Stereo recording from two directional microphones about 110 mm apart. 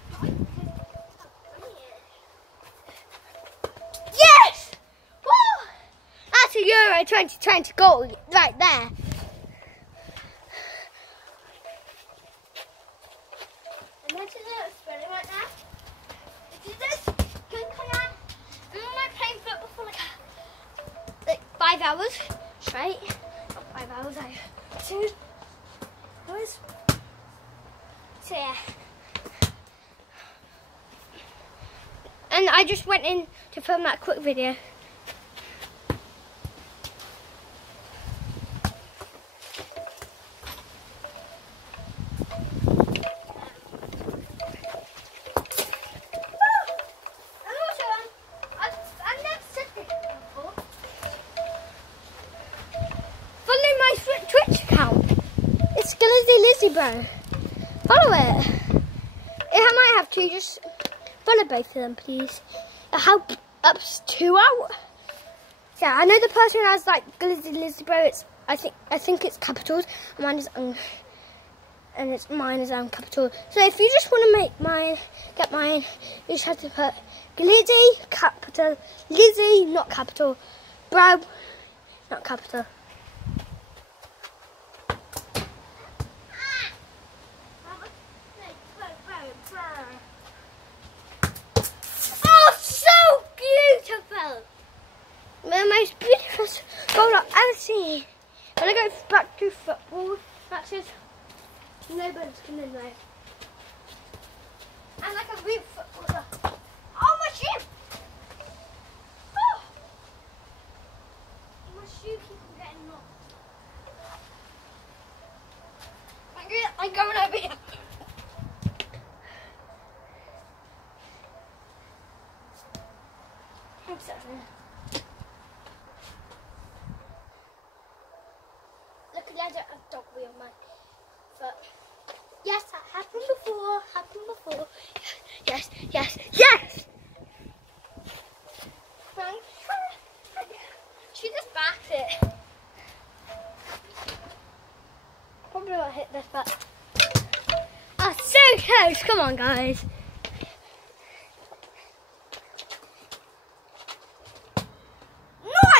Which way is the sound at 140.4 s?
20° right (ahead or behind).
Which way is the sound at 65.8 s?
25° left (ahead or behind).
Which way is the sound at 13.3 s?
60° left (ahead or behind).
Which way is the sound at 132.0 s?
45° right (ahead or behind).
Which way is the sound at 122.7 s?
65° right (ahead or behind).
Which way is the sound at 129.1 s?
35° right (ahead or behind).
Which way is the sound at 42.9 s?
65° left (ahead or behind).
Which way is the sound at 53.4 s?
10° left (ahead or behind).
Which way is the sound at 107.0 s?
5° right (ahead or behind).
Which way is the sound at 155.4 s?
20° right (ahead or behind).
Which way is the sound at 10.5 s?
40° left (ahead or behind).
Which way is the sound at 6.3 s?
5° left (ahead or behind).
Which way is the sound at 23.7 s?
10° right (ahead or behind).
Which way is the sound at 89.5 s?
5° left (ahead or behind).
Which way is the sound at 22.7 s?
5° right (ahead or behind).